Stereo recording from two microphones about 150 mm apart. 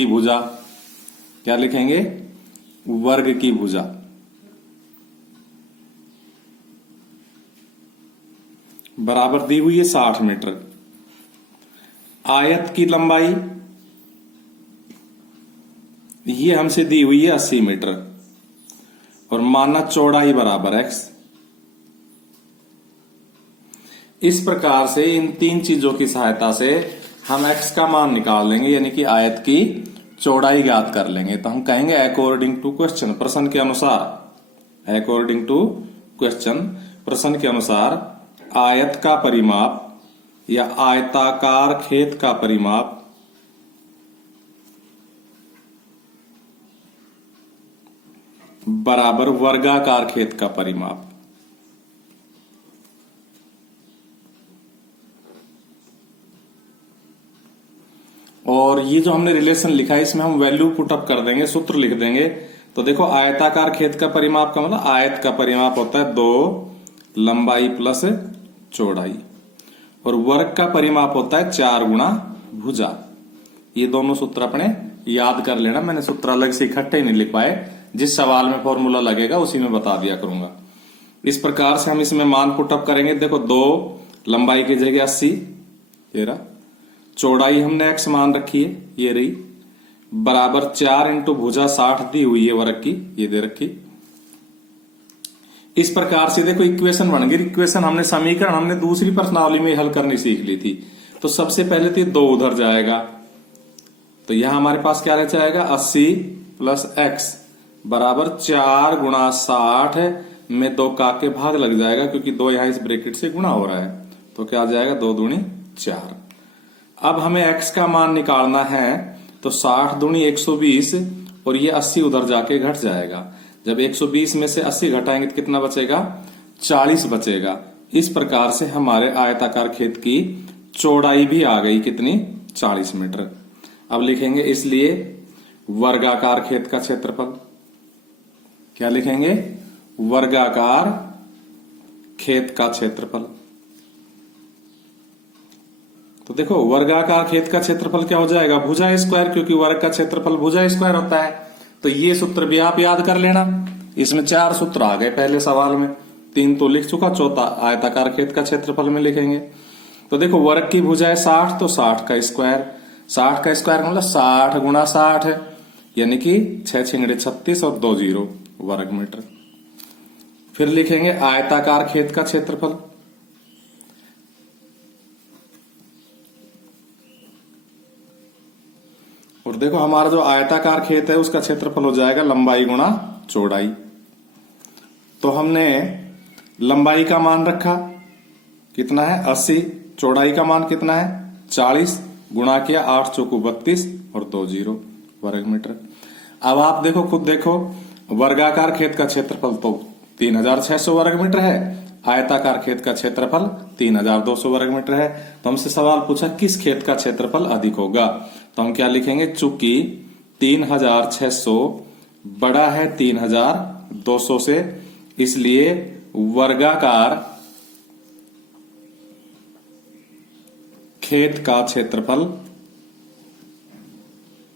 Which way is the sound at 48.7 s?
45° left (ahead or behind).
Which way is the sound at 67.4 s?
45° left (ahead or behind).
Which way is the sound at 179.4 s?
50° left (ahead or behind).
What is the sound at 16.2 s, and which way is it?
Speech, 45° left (ahead or behind).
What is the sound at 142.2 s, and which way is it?
Speech, 40° left (ahead or behind).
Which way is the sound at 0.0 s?
40° left (ahead or behind).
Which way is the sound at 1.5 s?
40° left (ahead or behind).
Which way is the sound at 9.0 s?
45° left (ahead or behind).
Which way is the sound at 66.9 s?
40° left (ahead or behind).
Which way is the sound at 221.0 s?
45° left (ahead or behind).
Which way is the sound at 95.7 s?
40° left (ahead or behind).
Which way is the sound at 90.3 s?
40° left (ahead or behind).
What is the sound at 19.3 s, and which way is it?
Speech, 45° left (ahead or behind).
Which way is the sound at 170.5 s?
40° left (ahead or behind).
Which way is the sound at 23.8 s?
40° left (ahead or behind).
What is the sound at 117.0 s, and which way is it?
Speech, 40° left (ahead or behind).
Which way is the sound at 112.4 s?
35° left (ahead or behind).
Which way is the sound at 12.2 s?
45° left (ahead or behind).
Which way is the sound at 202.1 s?
35° left (ahead or behind).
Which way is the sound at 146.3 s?
40° left (ahead or behind).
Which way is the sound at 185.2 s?
35° left (ahead or behind).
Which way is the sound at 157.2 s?
40° left (ahead or behind).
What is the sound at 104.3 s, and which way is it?
Speech, 35° left (ahead or behind).